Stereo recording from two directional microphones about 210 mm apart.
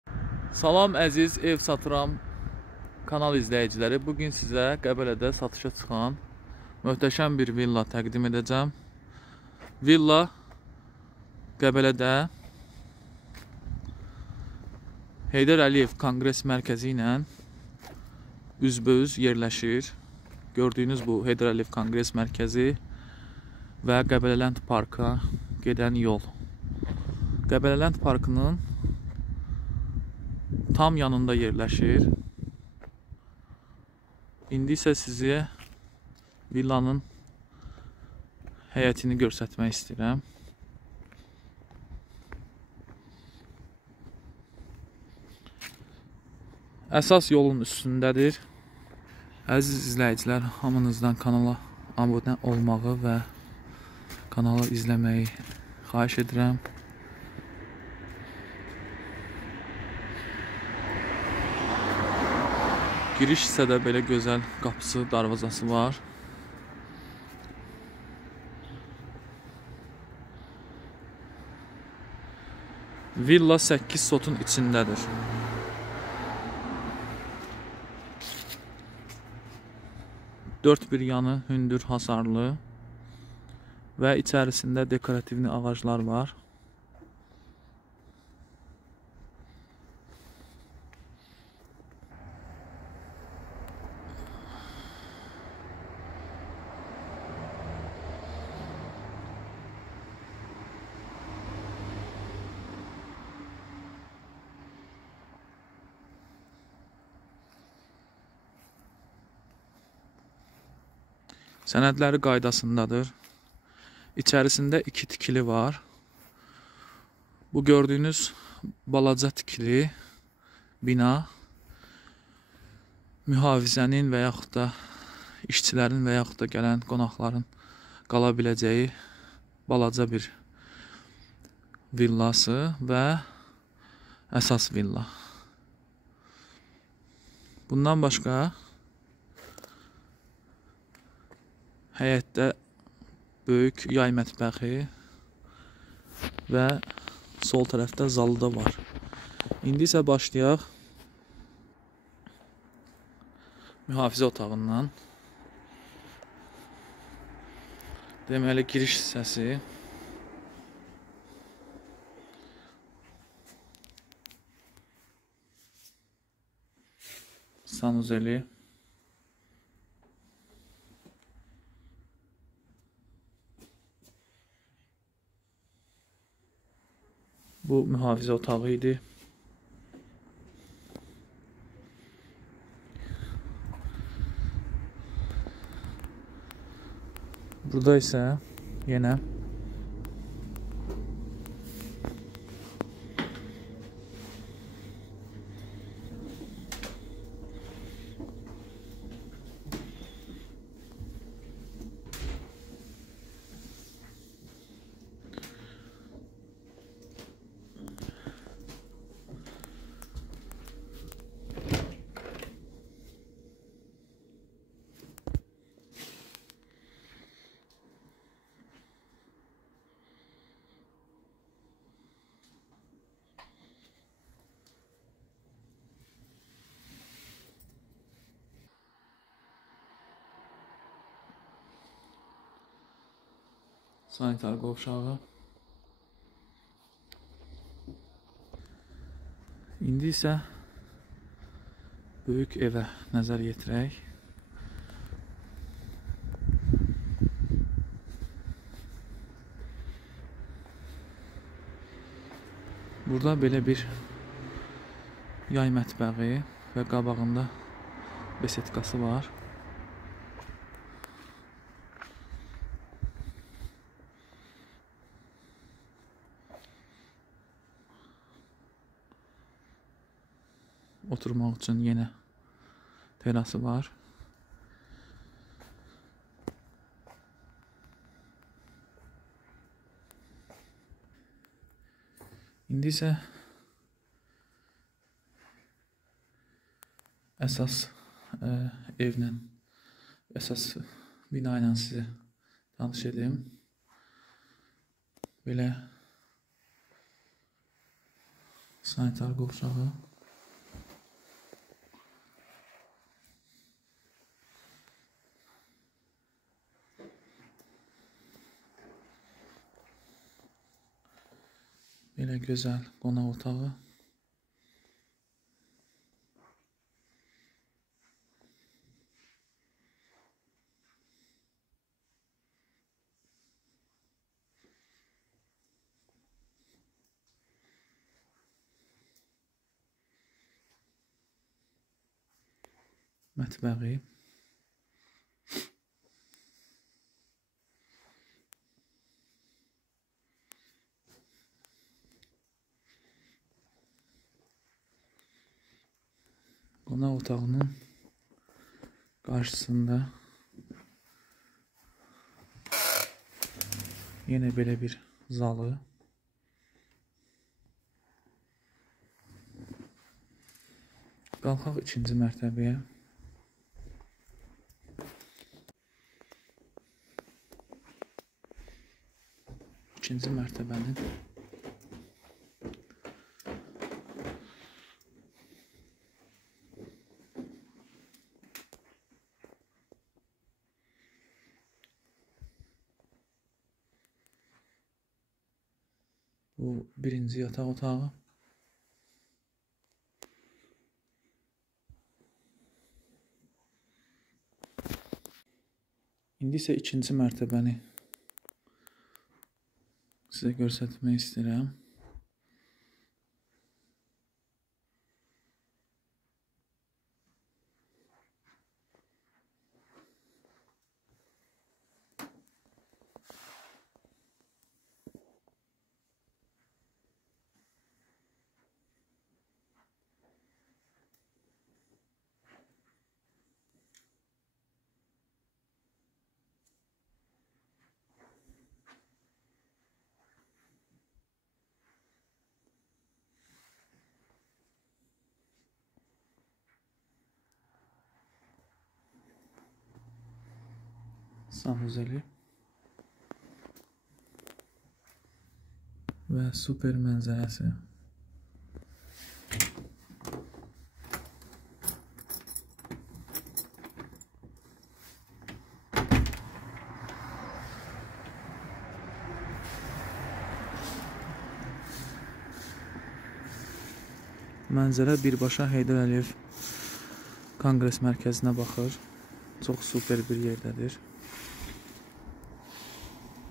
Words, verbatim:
Salam əziz ev satıram kanal izləyiciləri. Bugün sizə Qəbələdə satışa çıxan möhtəşəm bir villa təqdim edəcəm. Villa Qəbələdə Heydər Əliyev Konqres Mərkəzi ilə üzbəüz yerləşir. Gördüyünüz bu Heydər Əliyev Konqres Mərkəzi və Qəbələland Parka gedən yol. Qəbələland Parkının tam yanında yerləşir. İndi isə sizə villanın həyətini göstərmək istəyirəm. Əsas yolun üstündədir. Əziz izləyicilər, hamınızdan kanala abunə olmağı və kanalı izləməyi xahiş edirəm. Giriş hissədə belə gözəl qapısı, darvazası var. Villa səkkiz sotun içindədir. Dörd bir yanı hündür hasarlı və içərisində dekorativli ağaclar var. Sənədləri qaydasındadır. İçərisində iki tikili var. Bu gördüyünüz balaca tikili bina mühafizənin və yaxud da işçilərin və yaxud da gələn qonaqların qala biləcəyi balaca bir villası və əsas villa. Bundan başqa həyətdə böyük yay mətbəxi və sol tərəfdə zalı da var. İndi isə başlayaq mühafizə otağından. Deməli, giriş hissəsi. Sanuzeli. Bu mühafizə otağı idi. Burada isə yenə sanitar qovşağı. İndi isə böyük evə nəzər yetirək. Burada belə bir yay mətbəği və qabağında besetkası var. Oturmaq üçün yenə terası var. İndi isə əsas ə, evlə, əsas bina ilə sizə tanış edim. Belə sanitar qovşağı. Belə gözəl qonaq otağı. Mətbəği. Qonaq otağının qarşısında yenə belə bir zalı. Qalxaq ikinci mərtəbəyə. İkinci mərtəbənin bu birinci yataq otağı. İndi isə ikinci mərtəbəni sizə göstərmək istəyirəm. Sanuzeli və super mənzərəsi. Mənzərə birbaşa Heydər Əliyev Konqres Mərkəzinə baxır. Çox super bir yerdədir.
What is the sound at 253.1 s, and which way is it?
Speech, centre (ahead or behind).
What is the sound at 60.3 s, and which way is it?
Vehicle, 45° right (ahead or behind).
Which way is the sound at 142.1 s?
5° right (ahead or behind).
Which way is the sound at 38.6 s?
Centre (ahead or behind).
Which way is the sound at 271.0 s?
Centre (ahead or behind).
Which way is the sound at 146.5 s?
10° right (ahead or behind).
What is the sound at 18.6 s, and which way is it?
Speech, 5° left (ahead or behind).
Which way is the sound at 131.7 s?
5° right (ahead or behind).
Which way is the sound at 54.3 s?
Centre (ahead or behind).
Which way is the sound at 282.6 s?
Centre (ahead or behind).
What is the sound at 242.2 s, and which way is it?
Speech, 5° right (ahead or behind).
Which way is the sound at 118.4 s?
5° right (ahead or behind).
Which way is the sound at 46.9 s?
Centre (ahead or behind).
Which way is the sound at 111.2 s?
Centre (ahead or behind).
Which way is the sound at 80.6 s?
5° right (ahead or behind).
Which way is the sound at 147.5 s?
20° right (ahead or behind).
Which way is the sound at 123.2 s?
Centre (ahead or behind).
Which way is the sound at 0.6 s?
10° right (ahead or behind).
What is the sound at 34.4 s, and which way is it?
Speech, 5° right (ahead or behind).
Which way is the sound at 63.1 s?
Centre (ahead or behind).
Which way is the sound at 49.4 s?
Centre (ahead or behind).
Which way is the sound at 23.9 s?
5° right (ahead or behind).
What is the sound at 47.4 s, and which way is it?
Speech, centre (ahead or behind).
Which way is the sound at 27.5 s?
10° right (ahead or behind).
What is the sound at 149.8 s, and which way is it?
Speech, 15° right (ahead or behind).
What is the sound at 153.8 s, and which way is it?
Speech, centre (ahead or behind).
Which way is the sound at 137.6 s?
5° right (ahead or behind).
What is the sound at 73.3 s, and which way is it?
Speech, centre (ahead or behind).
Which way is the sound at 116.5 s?
Centre (ahead or behind).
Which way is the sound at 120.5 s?
5° right (ahead or behind).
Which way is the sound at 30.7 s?
5° right (ahead or behind).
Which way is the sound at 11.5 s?
Centre (ahead or behind).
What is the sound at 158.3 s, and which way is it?
Speech, centre (ahead or behind).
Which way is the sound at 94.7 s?
5° left (ahead or behind).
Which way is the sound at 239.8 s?
10° right (ahead or behind).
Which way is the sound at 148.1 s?
5° right (ahead or behind).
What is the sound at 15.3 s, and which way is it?
Speech, 5° left (ahead or behind).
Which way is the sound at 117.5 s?
Centre (ahead or behind).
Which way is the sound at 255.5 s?
Centre (ahead or behind).